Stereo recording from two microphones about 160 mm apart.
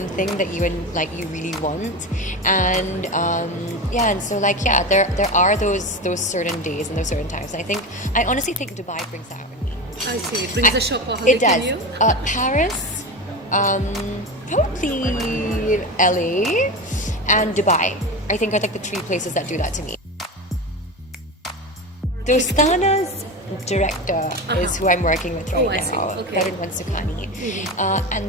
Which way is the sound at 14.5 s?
55° left (ahead or behind).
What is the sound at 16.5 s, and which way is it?
A woman's voice, 50° left (ahead or behind).